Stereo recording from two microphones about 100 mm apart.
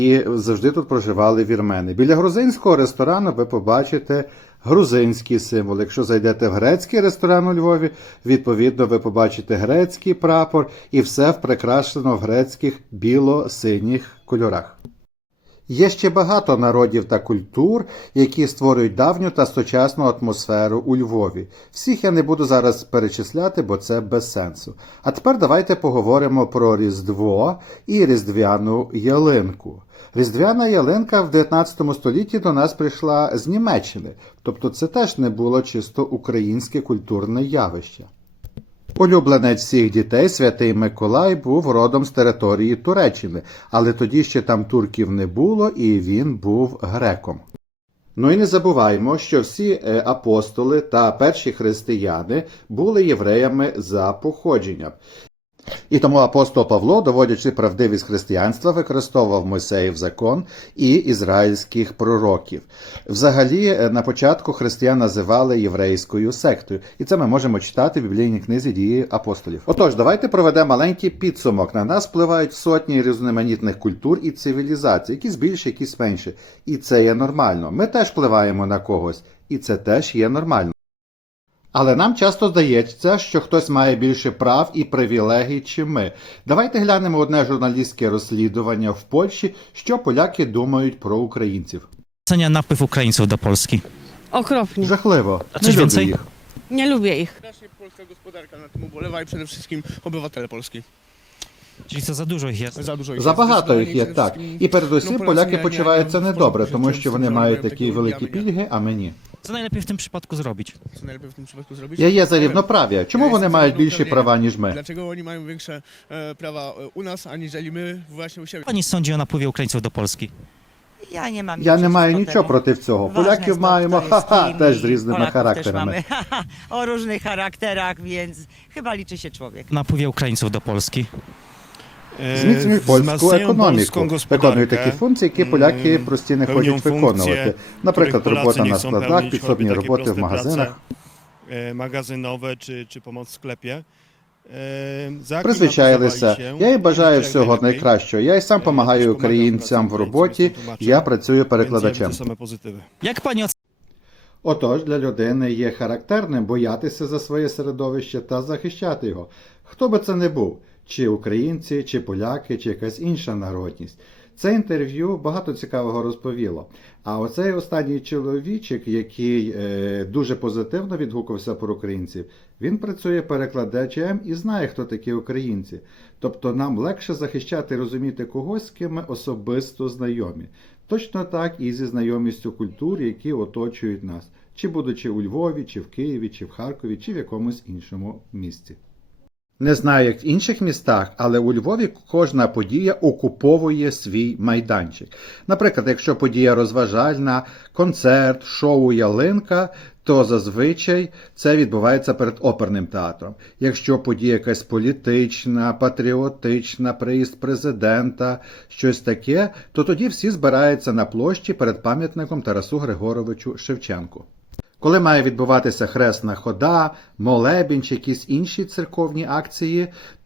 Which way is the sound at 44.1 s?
30° right (ahead or behind).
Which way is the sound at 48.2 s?
45° right (ahead or behind).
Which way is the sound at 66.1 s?
35° right (ahead or behind).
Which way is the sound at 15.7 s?
40° right (ahead or behind).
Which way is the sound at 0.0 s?
35° right (ahead or behind).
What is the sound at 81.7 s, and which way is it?
Speech, 50° right (ahead or behind).